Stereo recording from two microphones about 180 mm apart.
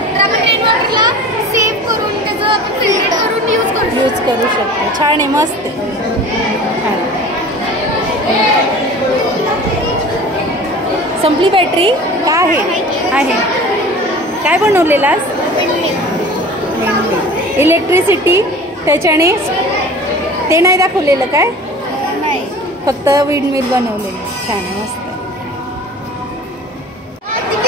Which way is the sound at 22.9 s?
15° right (ahead or behind).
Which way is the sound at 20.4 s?
15° right (ahead or behind).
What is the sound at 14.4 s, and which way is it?
A woman's voice, 10° right (ahead or behind).